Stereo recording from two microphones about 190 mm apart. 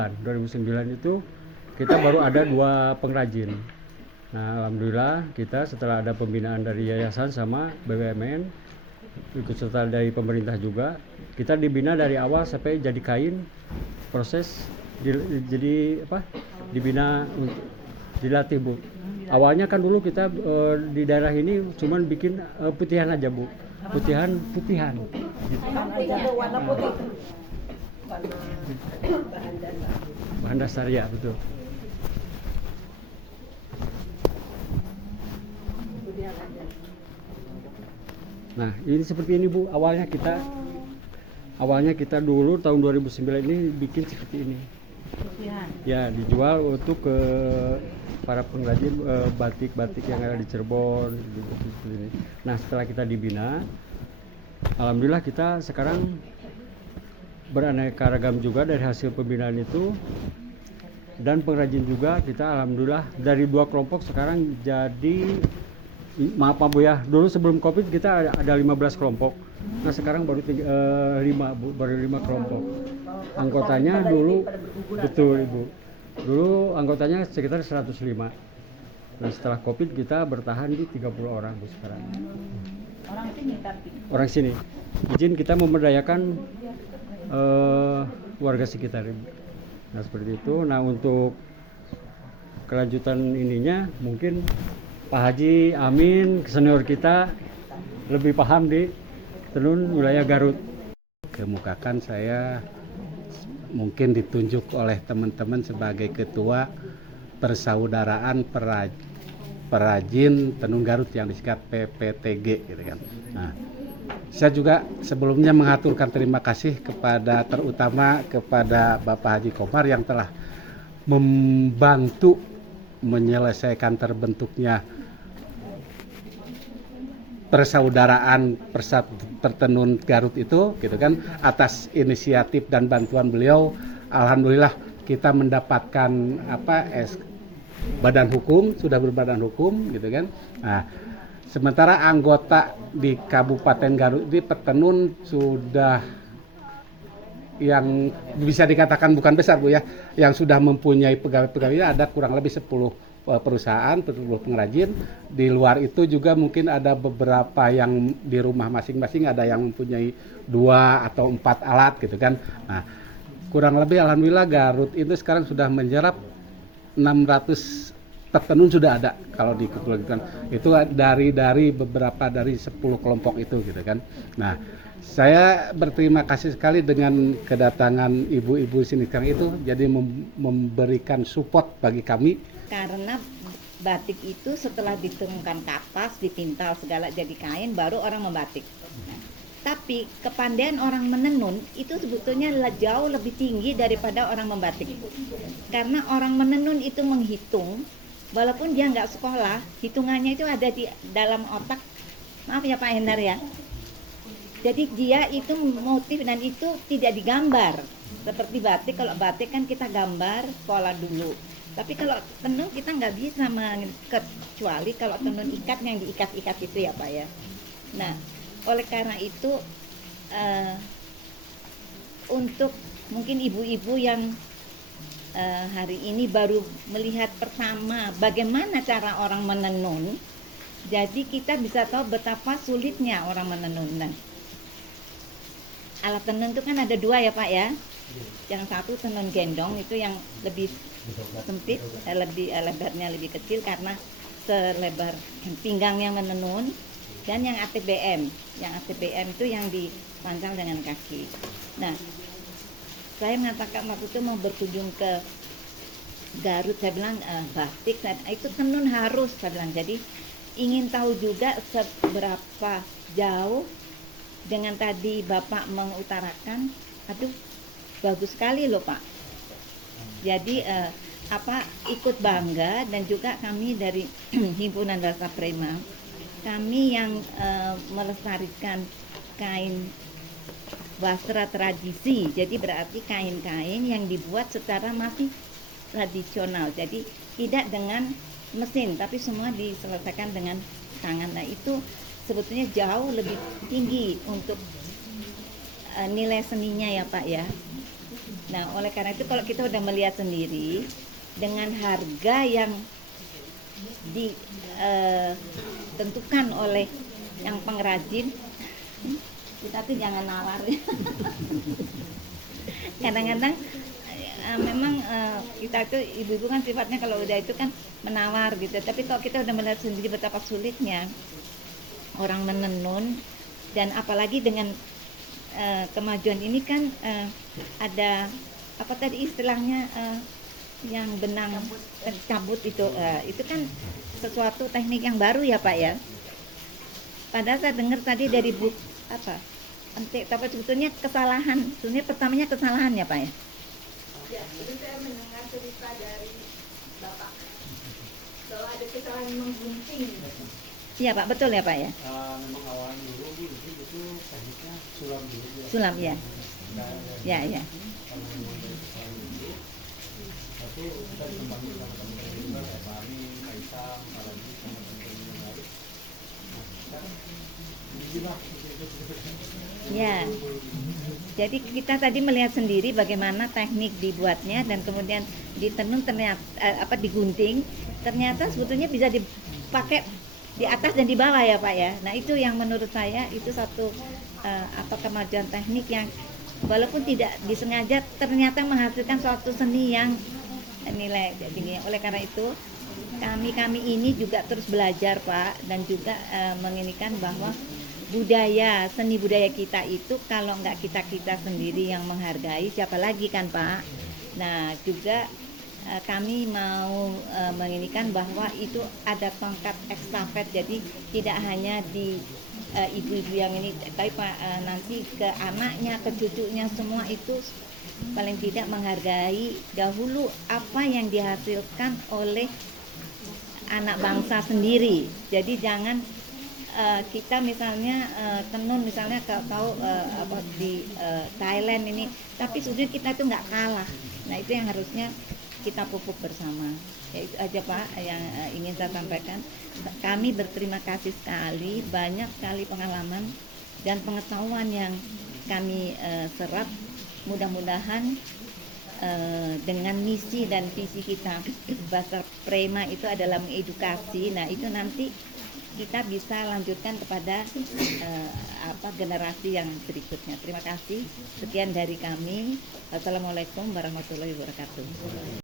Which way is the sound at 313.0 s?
45° right (ahead or behind).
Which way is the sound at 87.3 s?
80° right.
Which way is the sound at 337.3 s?
45° right (ahead or behind).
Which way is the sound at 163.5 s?
80° right.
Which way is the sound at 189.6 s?
45° right (ahead or behind).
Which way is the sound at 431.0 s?
45° right (ahead or behind).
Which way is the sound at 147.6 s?
65° right (ahead or behind).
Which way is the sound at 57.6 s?
75° right (ahead or behind).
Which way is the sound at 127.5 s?
60° right (ahead or behind).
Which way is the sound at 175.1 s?
70° right (ahead or behind).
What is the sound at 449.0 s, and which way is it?
Speech, 45° right (ahead or behind).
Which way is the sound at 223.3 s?
40° right (ahead or behind).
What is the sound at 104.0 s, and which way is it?
A man's voice, 90° right.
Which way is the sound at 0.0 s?
75° right (ahead or behind).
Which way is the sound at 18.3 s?
90° right.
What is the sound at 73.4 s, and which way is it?
Speech, 70° right (ahead or behind).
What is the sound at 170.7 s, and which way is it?
A man's voice, 60° right (ahead or behind).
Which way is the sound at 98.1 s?
65° right (ahead or behind).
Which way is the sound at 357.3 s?
45° right (ahead or behind).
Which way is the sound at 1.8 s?
90° right.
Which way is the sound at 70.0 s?
60° right (ahead or behind).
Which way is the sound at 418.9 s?
45° right (ahead or behind).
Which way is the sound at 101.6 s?
90° right.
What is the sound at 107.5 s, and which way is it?
A man's voice, 60° right (ahead or behind).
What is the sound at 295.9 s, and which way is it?
Speech, 40° right (ahead or behind).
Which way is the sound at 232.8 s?
45° right (ahead or behind).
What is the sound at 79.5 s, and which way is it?
Speech, 75° right (ahead or behind).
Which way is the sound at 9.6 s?
90° right.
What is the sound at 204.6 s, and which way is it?
Speech, 45° right (ahead or behind).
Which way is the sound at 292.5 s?
45° right (ahead or behind).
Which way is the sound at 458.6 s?
45° right (ahead or behind).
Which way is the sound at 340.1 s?
45° right (ahead or behind).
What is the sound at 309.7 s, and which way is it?
A woman's voice, 45° right (ahead or behind).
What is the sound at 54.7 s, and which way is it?
A man's voice, 85° right.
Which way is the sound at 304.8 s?
45° right (ahead or behind).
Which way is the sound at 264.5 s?
45° right (ahead or behind).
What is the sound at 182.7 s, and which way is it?
Speech, 45° right (ahead or behind).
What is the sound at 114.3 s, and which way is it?
Speech, 55° right (ahead or behind).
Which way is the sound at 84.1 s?
65° right (ahead or behind).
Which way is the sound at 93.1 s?
65° right (ahead or behind).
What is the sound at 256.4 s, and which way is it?
Speech, 45° right (ahead or behind).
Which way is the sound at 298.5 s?
45° right (ahead or behind).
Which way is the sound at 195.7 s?
45° right (ahead or behind).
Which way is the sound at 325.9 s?
45° right (ahead or behind).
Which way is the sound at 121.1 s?
85° right.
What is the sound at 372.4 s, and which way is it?
A woman's voice, 45° right (ahead or behind).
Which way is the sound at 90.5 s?
65° right (ahead or behind).